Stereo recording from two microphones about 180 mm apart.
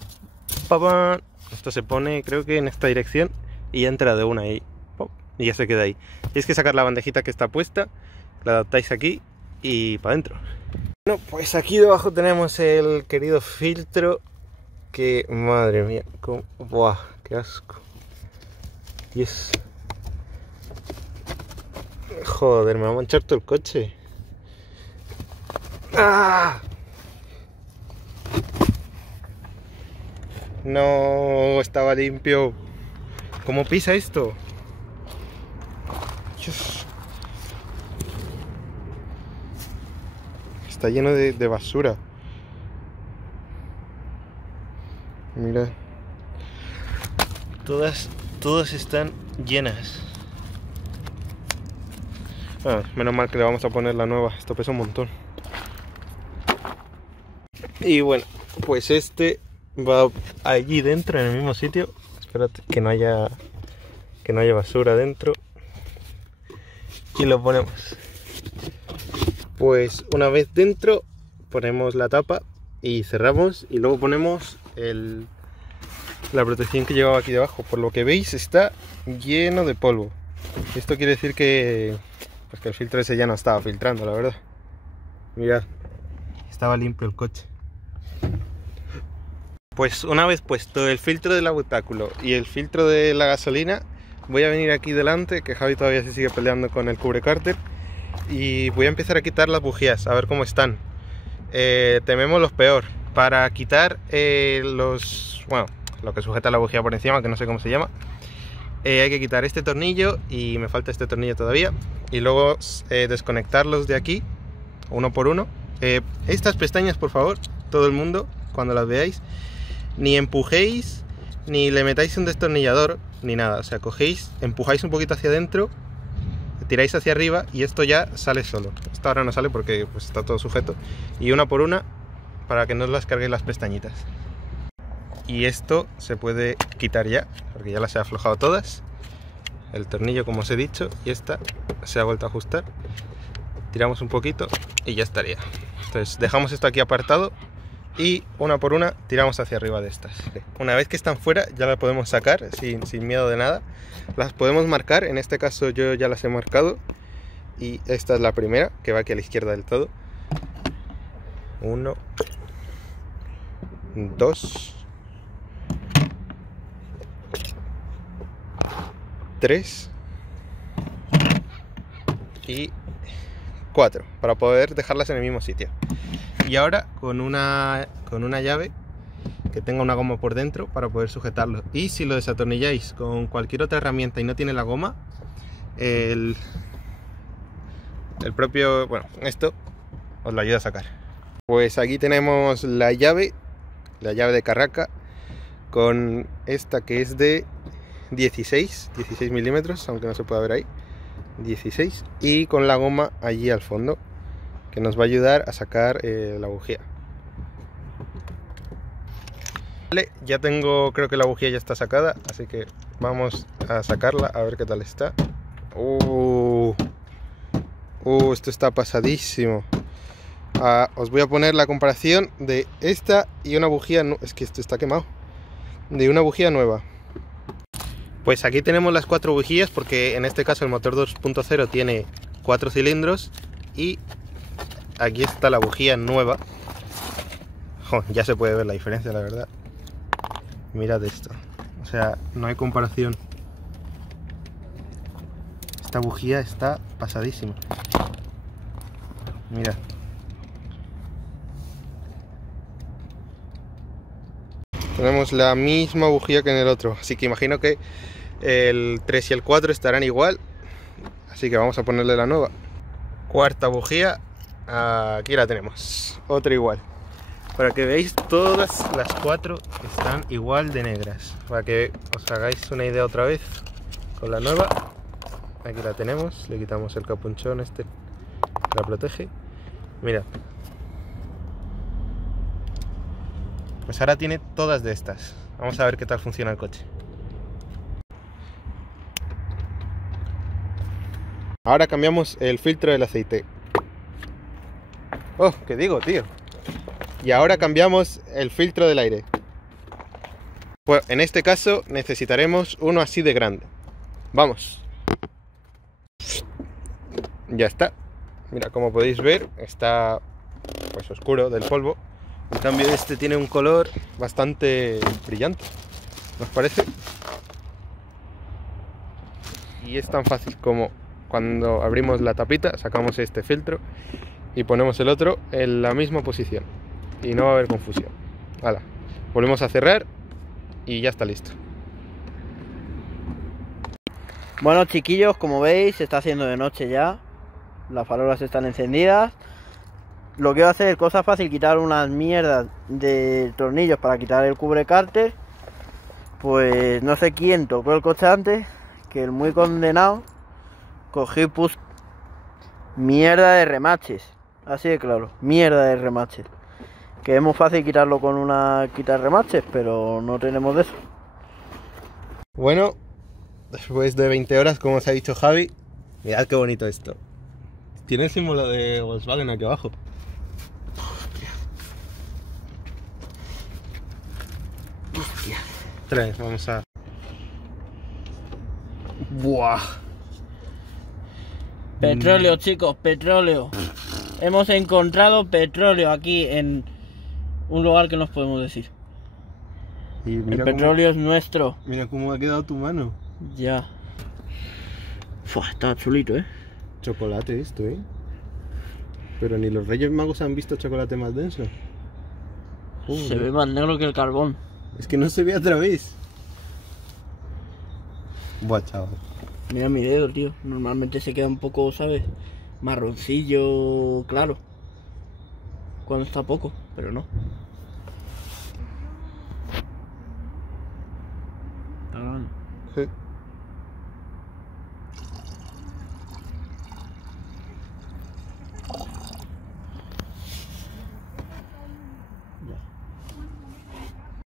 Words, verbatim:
¡Papá! Esto se pone, creo que en esta dirección, y entra de una ahí. Y ya se queda ahí. Tienes que sacar la bandejita que está puesta, la adaptáis aquí y para adentro. Bueno, pues aquí debajo tenemos el querido filtro que, madre mía, como, ¡buah! ¡Qué asco! Y es... Joder, me va a manchar todo el coche. ¡Ah! No, estaba limpio. ¿Cómo pisa esto? Dios. Está lleno de, de basura. Mira. Todas, todas están llenas. Ah, menos mal que le vamos a poner la nueva. Esto pesa un montón. Y bueno, pues este va allí dentro, en el mismo sitio. Espérate que no haya que no haya basura dentro. Y lo ponemos. Pues una vez dentro ponemos la tapa y cerramos, y luego ponemos el, la protección que llevaba aquí debajo. Por lo que veis está lleno de polvo. Esto quiere decir que, pues que el filtro ese ya no estaba filtrando, la verdad. Mirad, estaba limpio el coche. Pues una vez puesto el filtro del habitáculo y el filtro de la gasolina, voy a venir aquí delante, que Javi todavía se sigue peleando con el cubrecárter, y voy a empezar a quitar las bujías, a ver cómo están. Eh, tememos lo peor. Para quitar eh, los... bueno, lo que sujeta la bujía por encima, que no sé cómo se llama, eh, hay que quitar este tornillo, y me falta este tornillo todavía, y luego eh, desconectarlos de aquí, uno por uno. Eh, estas pestañas, por favor, todo el mundo, cuando las veáis, ni empujéis, ni le metáis un destornillador, ni nada. O sea, cogéis, empujáis un poquito hacia adentro, tiráis hacia arriba y esto ya sale solo. Esto ahora no sale porque pues está todo sujeto. Y una por una, para que no os las carguéis las pestañitas. Y esto se puede quitar ya, porque ya las he aflojado todas. El tornillo, como os he dicho, y esta se ha vuelto a ajustar. Tiramos un poquito y ya estaría. Entonces dejamos esto aquí apartado y una por una tiramos hacia arriba de estas. Una vez que están fuera ya las podemos sacar sin, sin miedo de nada. Las podemos marcar, en este caso yo ya las he marcado, y esta es la primera, que va aquí a la izquierda del todo. Uno, dos, tres y cuatro, para poder dejarlas en el mismo sitio. Y ahora con una, con una llave que tenga una goma por dentro para poder sujetarlo. Y si lo desatornilláis con cualquier otra herramienta y no tiene la goma, el, el propio, bueno, esto os lo ayuda a sacar. Pues aquí tenemos la llave, la llave de carraca, con esta que es de dieciséis milímetros, aunque no se pueda ver ahí, dieciséis, y con la goma allí al fondo, que nos va a ayudar a sacar eh, la bujía. Vale, ya tengo, creo que la bujía ya está sacada, así que vamos a sacarla a ver qué tal está. Uh, uh esto está pasadísimo. Uh, os voy a poner la comparación de esta y una bujía, es que esto está quemado, de una bujía nueva. Pues aquí tenemos las cuatro bujías, porque en este caso el motor dos punto cero tiene cuatro cilindros, y aquí está la bujía nueva. Jo, ya se puede ver la diferencia, la verdad. Mirad esto, o sea, no hay comparación. Esta bujía está pasadísima. Mirad. Tenemos la misma bujía que en el otro, así que imagino que el tres y el cuatro estarán igual, así que vamos a ponerle la nueva. Cuarta bujía, aquí la tenemos, otra igual. Para que veáis, todas las cuatro están igual de negras. Para que os hagáis una idea otra vez con la nueva. Aquí la tenemos, le quitamos el capuchón este, la protege. Mirad. Pues ahora tiene todas de estas. Vamos a ver qué tal funciona el coche. Ahora cambiamos el filtro del aceite. Oh, ¿qué digo, tío? Y ahora cambiamos el filtro del aire. Pues en este caso necesitaremos uno así de grande. Vamos. Ya está. Mira, como podéis ver, está pues oscuro del polvo. En cambio este tiene un color bastante brillante, ¿nos parece? Y es tan fácil como cuando abrimos la tapita, sacamos este filtro y ponemos el otro en la misma posición. Y no va a haber confusión. Hala, volvemos a cerrar y ya está listo. Bueno, chiquillos, como veis, se está haciendo de noche ya. Las farolas están encendidas. Lo que voy a hacer, cosa fácil, quitar unas mierdas de tornillos para quitar el cubrecárter. Pues no sé quién tocó el coche antes, que el muy condenado cogió y puso mierda de remaches. Así de claro, mierda de remaches. Que es muy fácil quitarlo con una quita remaches, pero no tenemos de eso. Bueno, después de veinte horas, como os ha dicho Javi, mirad qué bonito esto. Tiene el símbolo de Volkswagen aquí abajo. Hostia. Otra vez, vamos a... Buah. Petróleo, chicos, petróleo. Hemos encontrado petróleo aquí en un lugar que nos podemos decir. Y mira, el petróleo cómo, es nuestro. Mira cómo ha quedado tu mano. Ya. Fua, está chulito, ¿eh? Chocolate esto, ¿eh? Pero ni los Reyes Magos han visto chocolate más denso. Joder. Se ve más negro que el carbón. Es que no se ve a través. Buah, chaval. Mira mi dedo, tío. Normalmente se queda un poco, ¿sabes? Marroncillo, claro. Cuando está poco, pero no. Está grande. Sí.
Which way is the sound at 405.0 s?
25° right (ahead or behind).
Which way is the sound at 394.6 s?
65° left (ahead or behind).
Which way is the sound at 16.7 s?
15° right (ahead or behind).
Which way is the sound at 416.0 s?
65° left (ahead or behind).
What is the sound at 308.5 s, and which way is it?
Speech, 5° left (ahead or behind).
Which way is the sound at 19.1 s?
10° right (ahead or behind).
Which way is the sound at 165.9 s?
55° left (ahead or behind).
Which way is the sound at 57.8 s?
Centre (ahead or behind).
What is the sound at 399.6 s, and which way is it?
Speech, 45° right (ahead or behind).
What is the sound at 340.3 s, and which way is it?
Speech, 10° left (ahead or behind).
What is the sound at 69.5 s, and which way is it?
Speech, 5° right (ahead or behind).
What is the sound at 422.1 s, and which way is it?
Vehicle, 75° right (ahead or behind).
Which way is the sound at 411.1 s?
65° left (ahead or behind).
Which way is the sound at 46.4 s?
Centre (ahead or behind).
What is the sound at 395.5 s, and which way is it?
Speech, 85° left.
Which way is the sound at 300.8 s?
5° left (ahead or behind).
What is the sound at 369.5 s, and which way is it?
Speech, 30° left (ahead or behind).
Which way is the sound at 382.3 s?
60° left (ahead or behind).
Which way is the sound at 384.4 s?
55° left (ahead or behind).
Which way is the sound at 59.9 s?
Centre (ahead or behind).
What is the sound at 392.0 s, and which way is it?
Speech, 40° right (ahead or behind).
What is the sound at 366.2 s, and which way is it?
Speech, 20° left (ahead or behind).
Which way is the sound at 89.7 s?
Centre (ahead or behind).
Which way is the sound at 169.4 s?
Centre (ahead or behind).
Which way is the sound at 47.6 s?
Centre (ahead or behind).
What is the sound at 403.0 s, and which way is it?
Speech, 10° left (ahead or behind).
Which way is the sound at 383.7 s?
15° right (ahead or behind).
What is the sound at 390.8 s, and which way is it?
Speech, 35° left (ahead or behind).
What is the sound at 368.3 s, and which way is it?
Speech, 50° left (ahead or behind).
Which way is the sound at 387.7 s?
40° left (ahead or behind).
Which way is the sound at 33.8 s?
10° right (ahead or behind).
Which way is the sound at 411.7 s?
70° left (ahead or behind).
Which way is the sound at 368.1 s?
40° left (ahead or behind).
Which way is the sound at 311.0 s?
5° left (ahead or behind).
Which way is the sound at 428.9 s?
10° left (ahead or behind).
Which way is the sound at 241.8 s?
5° right (ahead or behind).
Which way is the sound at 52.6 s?
Centre (ahead or behind).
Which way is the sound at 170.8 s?
50° left (ahead or behind).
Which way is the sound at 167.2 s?
10° left (ahead or behind).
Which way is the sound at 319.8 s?
10° left (ahead or behind).